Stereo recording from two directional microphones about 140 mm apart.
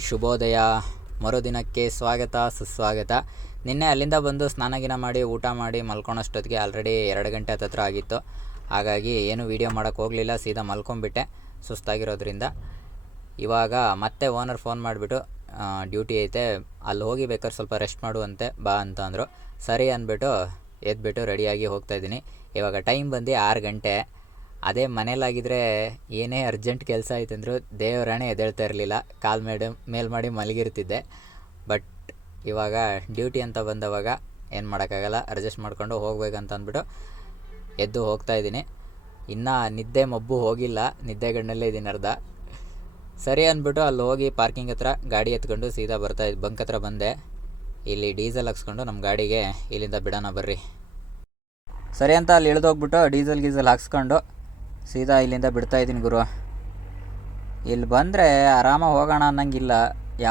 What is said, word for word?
ಶುಭೋದಯ. ಮರುದಿನಕ್ಕೆ ಸ್ವಾಗತ ಸುಸ್ವಾಗತ. ನಿನ್ನೆ ಅಲ್ಲಿಂದ ಬಂದು ಸ್ನಾನಗಿನ ಮಾಡಿ ಊಟ ಮಾಡಿ ಮಲ್ಕೊಳೋಷ್ಟೊತ್ತಿಗೆ ಆಲ್ರೆಡಿ ಎರಡು ಗಂಟೆ ಹತ್ತತ್ರ ಆಗಿತ್ತು. ಹಾಗಾಗಿ ಏನು ವೀಡಿಯೋ ಮಾಡೋಕ್ಕೆ ಹೋಗಲಿಲ್ಲ, ಸೀದಾ ಮಲ್ಕೊಂಬಿಟ್ಟೆ ಸುಸ್ತಾಗಿರೋದ್ರಿಂದ. ಇವಾಗ ಮತ್ತೆ ಓನರ್ ಫೋನ್ ಮಾಡಿಬಿಟ್ಟು ಡ್ಯೂಟಿ ಐತೆ ಅಲ್ಲಿ ಹೋಗಿ ಬೇಕಾದ್ರೆ ಸ್ವಲ್ಪ ರೆಸ್ಟ್ ಮಾಡುವಂತೆ ಬಾ ಅಂತ ಅಂದರು. ಸರಿ ಅಂದ್ಬಿಟ್ಟು ಎದ್ಬಿಟ್ಟು ರೆಡಿಯಾಗಿ ಹೋಗ್ತಾಯಿದ್ದೀನಿ. ಇವಾಗ ಟೈಮ್ ಬಂದು ಆರು ಗಂಟೆ. ಅದೇ ಮನೇಲಾಗಿದ್ದರೆ ಏನೇ ಅರ್ಜೆಂಟ್ ಕೆಲಸ ಆಯ್ತು ಅಂದರೂ ದೇವರಾಣೆ ಎದ್ದೇಳ್ತಾ ಇರಲಿಲ್ಲ, ಕಾಲು ಮೇಡ ಮೇಲ್ ಮಾಡಿ ಮಲಗಿರ್ತಿದ್ದೆ. ಬಟ್ ಇವಾಗ ಡ್ಯೂಟಿ ಅಂತ ಬಂದವಾಗ ಏನು ಮಾಡೋಕ್ಕಾಗಲ್ಲ, ಅಡ್ಜಸ್ಟ್ ಮಾಡ್ಕೊಂಡು ಹೋಗ್ಬೇಕಂತ ಅಂದ್ಬಿಟ್ಟು ಎದ್ದು ಹೋಗ್ತಾಯಿದ್ದೀನಿ. ಇನ್ನೂ ನಿದ್ದೆ ಮಬ್ಬು ಹೋಗಿಲ್ಲ, ನಿದ್ದೆಗಣ್ಣಲ್ಲೇ ಇದ್ದೀನಿ ಅರ್ಧ. ಸರಿ ಅಂದ್ಬಿಟ್ಟು ಅಲ್ಲಿ ಹೋಗಿ ಪಾರ್ಕಿಂಗ್ ಹತ್ರ ಗಾಡಿ ಎತ್ಕೊಂಡು ಸೀದಾ ಬರ್ತಾ ಬಂಕ್ ಹತ್ರ ಬಂದೆ. ಇಲ್ಲಿ ಡೀಸೆಲ್ ಹಾಕ್ಸ್ಕೊಂಡು ನಮ್ಮ ಗಾಡಿಗೆ ಇಲ್ಲಿಂದ ಬಿಡೋಣ ಬರ್ರಿ. ಸರಿ ಅಂತ ಅಲ್ಲಿ ಇಳಿದೋಗ್ಬಿಟ್ಟು ಡೀಸೆಲ್ ಗೀಸೆಲ್ ಹಾಕ್ಸ್ಕೊಂಡು ಸೀದಾ ಇಲ್ಲಿಂದ ಬಿಡ್ತಾಯಿದ್ದೀನಿ ಗುರು. ಇಲ್ಲಿ ಬಂದರೆ ಆರಾಮಾಗಿ ಹೋಗೋಣ ಅನ್ನಂಗಿಲ್ಲ.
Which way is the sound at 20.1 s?
20° right (ahead or behind).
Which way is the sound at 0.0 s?
25° right (ahead or behind).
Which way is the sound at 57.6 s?
25° right (ahead or behind).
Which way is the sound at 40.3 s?
20° right (ahead or behind).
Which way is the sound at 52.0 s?
25° right (ahead or behind).